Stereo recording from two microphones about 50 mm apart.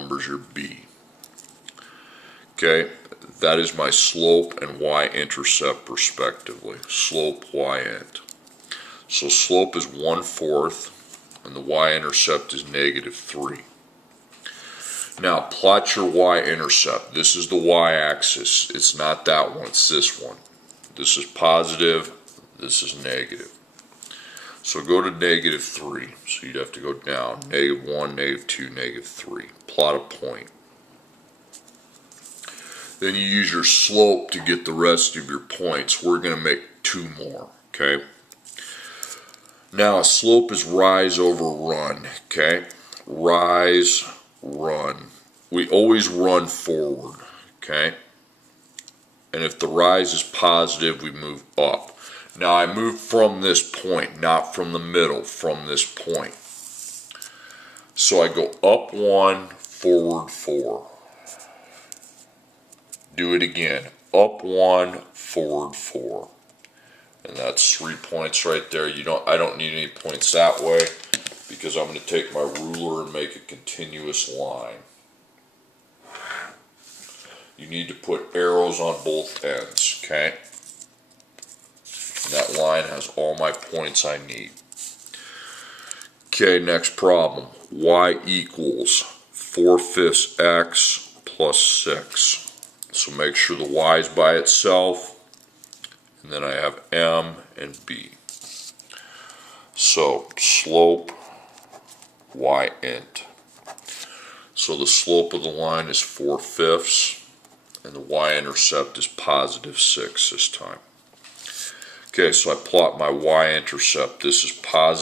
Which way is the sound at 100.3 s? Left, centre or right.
Centre.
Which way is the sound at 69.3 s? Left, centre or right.
Centre.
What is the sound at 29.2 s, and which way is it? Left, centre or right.
Speech, centre.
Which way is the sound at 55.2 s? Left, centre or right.
Centre.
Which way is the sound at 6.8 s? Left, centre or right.
Centre.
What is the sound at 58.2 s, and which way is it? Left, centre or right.
Speech, centre.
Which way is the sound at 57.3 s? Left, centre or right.
Centre.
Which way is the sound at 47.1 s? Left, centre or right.
Centre.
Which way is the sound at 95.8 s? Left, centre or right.
Centre.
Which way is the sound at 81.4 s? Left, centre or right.
Right.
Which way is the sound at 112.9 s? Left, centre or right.
Centre.